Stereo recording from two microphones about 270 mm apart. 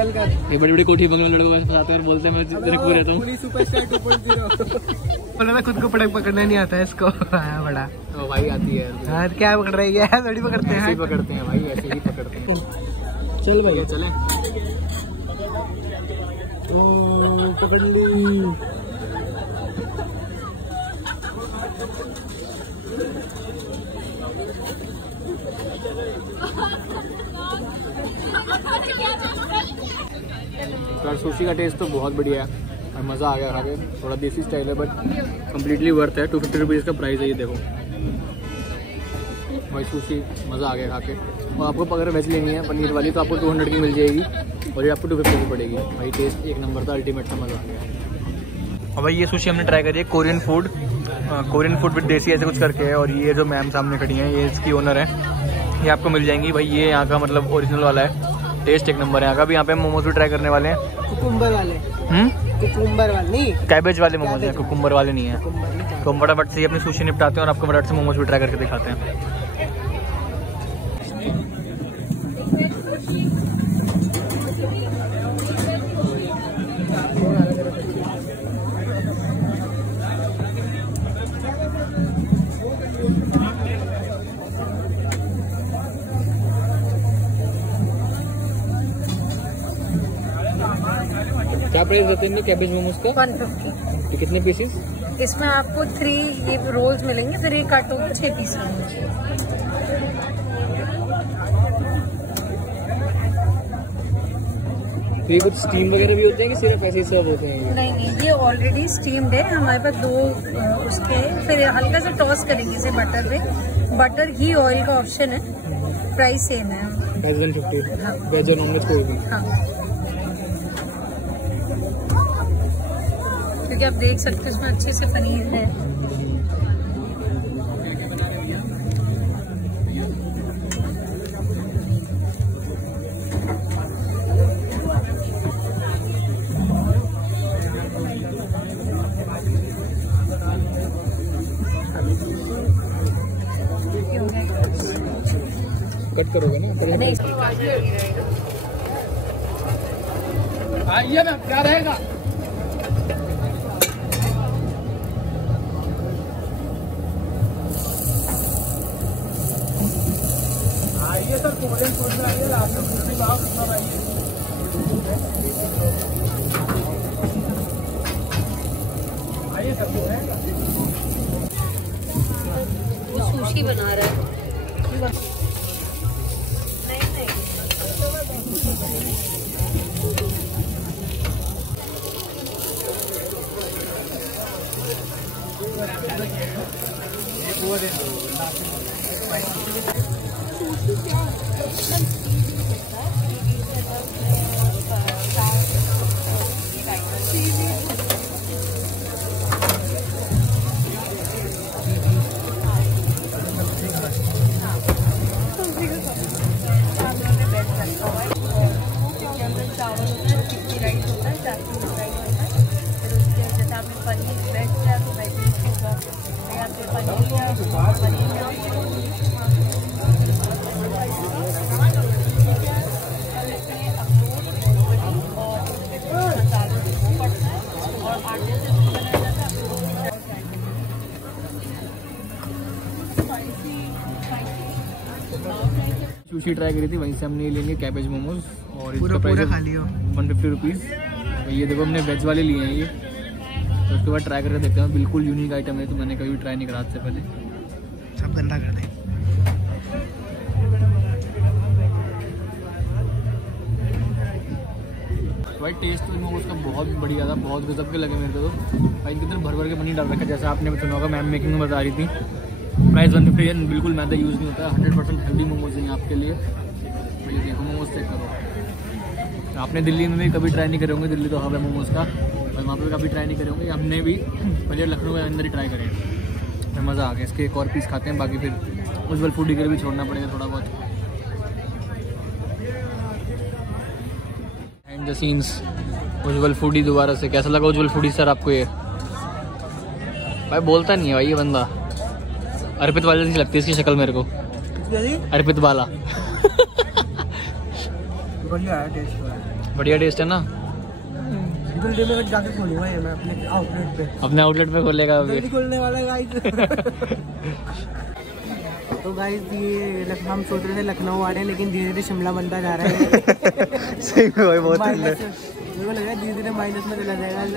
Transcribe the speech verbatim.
ये बड़ी बड़ी कोठी बंगले लड़कों के साथ और बोलते हैं मैं तेरे को रहता हूँ सुपरस्टार टू पॉइंट ज़ीरो। बोला था खुद को पटक पकड़ना नहीं आता है इसको। हाँ बड़ा तो भाई आती है यार। क्या पकड़ रही है? लड़ी पकड़ते हैं, ऐसे ही पकड़ते हैं भाई, ऐसे ही पकड़ते हैं। चल भाई चले। ओ पकड़ ली। यार सुशी का टेस्ट तो बहुत बढ़िया है और मज़ा आ गया खा के। थोड़ा देसी स्टाइल है बट कम्प्लीटली वर्थ है। टू फिफ्टी रुपीज़ का प्राइस है ये देखो भाई। सुशी मज़ा आ गया खा के। और आपको अगर वेज लेनी है पनीर वाली तो आपको टू हंड्रेड की मिल जाएगी और ये आपको टू फिफ्टी की पड़ेगी भाई। टेस्ट एक नंबर था, अल्टीमेट था, मज़ा आ गया। और भाई ये सुशी हमने ट्राई करी है Korean food, Korean food with देसी ऐसे कुछ करके है। और ये जो मैम सामने खड़ी हैं ये इसकी ओनर है, ये आपको मिल जाएंगी भाई। ये यहाँ का मतलब ओरिजिनल वाला है, टेस्ट एक नंबर है यहाँ का। भी यहाँ पे मोमोज भी ट्राई करने वाले हैं, कुकुम्बर वाले। हम्म कुकुम्बर वाले नहीं, कैबेज वाले मोमोज हैं, कुकुम्बर वाले नहीं है। तो हम फटाफट से अपनी सुशी निपटाते हैं और आपको फटाफट से मोमोज भी ट्राई करके दिखाते हैं। क्या प्राइस रहते हैं कैबेज मोमोज का? One fifty. कितने पीसेस? इसमें आपको थ्री ये रोल्स मिलेंगे, फिर एक काटो के छह पीस मिलेंगे। तो ये कुछ स्टीम वगैरह भी होते हैं कि सिर्फ ऐसे ही सर्व होते हैं? नहीं नहीं, ये ऑलरेडी स्टीम्ड है। हमारे पास दो उसके, फिर हल्का सा टॉस करेंगे इसे बटर में। बटर घी ऑयल का ऑप्शन है। प्राइस सेम है, वन फिफ्टी। हाँ वेज और नॉन वेज कोई भी। हाँ क्योंकि आप देख सकते हैं इसमें अच्छे से पनीर है। कट करोगे ना? आइए ना, क्या रहेगा? आइए सर, कोरियन फूड में आइए, आपको दूसरी बात सुना आइए। आइए सब कुछ है। वो सुशी बना रहा है। सुशी ट्राई करी थी, वहीं से हमने लेंगे कैबेज मोमोज और इसका प्राइस खाली हो वन फिफ्टी रुपीज़। ये देखो हमने वेज वाले लिए हैं ये, तो उसके बाद ट्राई करके देखते हैं। बिल्कुल यूनिक आइटम है, तो मैंने कभी ट्राई नहीं करा आज से पहले। सब गंदा कर दें। भाई टेस्ट तो मोमोज का बहुत बढ़िया था, बहुत गजब के लगे मेरे को तो। भाई इनके अंदर भर भर के पनीर डाल रखा है, जैसा आपने सुना होगा मैम मेकिंग में बता रही थी। प्राइस वन फिफ्टी है, बिल्कुल मैदा यूज़ नहीं होता है, हंड्रेड परसेंट हेल्दी मोमोज हैं आपके लिए। भैया देखो मोमोज चेक करो। आपने दिल्ली में भी कभी ट्राई नहीं करे होंगे, दिल्ली तो हब है मोमोज का, और वहाँ पर कभी ट्राई नहीं करे होंगे। हमने भी पहले लखनऊ के अंदर ही ट्राई करें, तो मज़ा आ गया। इसके एक और पीस खाते हैं, बाकी फिर उज्जवल फूडी के भी छोड़ना पड़ेगा थोड़ा बहुत। And the scenes Ujjwal foodie दोबारा से। कैसा लगा उज्जवल फूडी सर आपको? ये भाई बोलता नहीं है भाई ये बंदा, अर्पित वाला जैसी लगती है इसकी शक्ल मेरे को। अर्पित वाला। बढ़िया है टेस्ट, बढ़िया टेस्ट है ना। दिल्ली में जाके खोलूंगा ये मैं अपने आउटलेट पे, अपने आउटलेट पे खोलेगा अभी, खोलने वाला है गाइस। तो गाइस ये हम सोच रहे थे लखनऊ आ रहे हैं, लेकिन धीरे धीरे शिमला बनता जा रहा है। सही में भाई बहुत मेरे को लग रहा है धीरे धीरे माइनस में चला जाएगा।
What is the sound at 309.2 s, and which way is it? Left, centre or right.
Speech, centre.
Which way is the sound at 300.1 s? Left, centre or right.
Centre.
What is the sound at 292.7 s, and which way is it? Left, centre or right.
Speech, centre.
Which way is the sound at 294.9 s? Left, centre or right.
Centre.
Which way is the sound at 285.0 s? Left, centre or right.
Centre.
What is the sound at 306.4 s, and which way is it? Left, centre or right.
A man's voice, left.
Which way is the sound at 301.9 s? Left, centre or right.
Centre.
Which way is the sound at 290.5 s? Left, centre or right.
Centre.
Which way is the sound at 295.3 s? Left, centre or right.
Centre.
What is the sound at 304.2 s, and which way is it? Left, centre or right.
A man's voice, left.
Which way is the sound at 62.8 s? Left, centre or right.
Centre.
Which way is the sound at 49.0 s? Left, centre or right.
Centre.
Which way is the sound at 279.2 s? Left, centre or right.
Left.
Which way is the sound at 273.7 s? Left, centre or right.
Centre.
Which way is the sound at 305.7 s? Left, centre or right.
Centre.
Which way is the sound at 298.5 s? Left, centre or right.
Centre.